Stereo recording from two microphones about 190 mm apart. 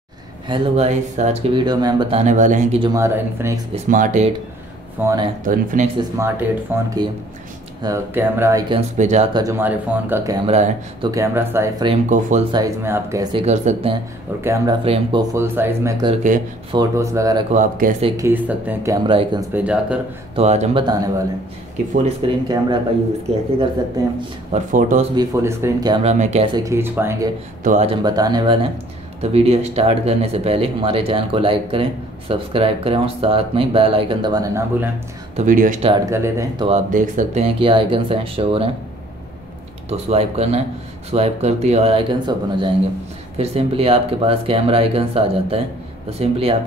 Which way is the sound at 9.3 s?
15° right (ahead or behind).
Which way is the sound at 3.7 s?
40° right (ahead or behind).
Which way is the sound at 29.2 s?
30° right (ahead or behind).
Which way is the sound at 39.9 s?
35° right (ahead or behind).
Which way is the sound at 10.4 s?
30° right (ahead or behind).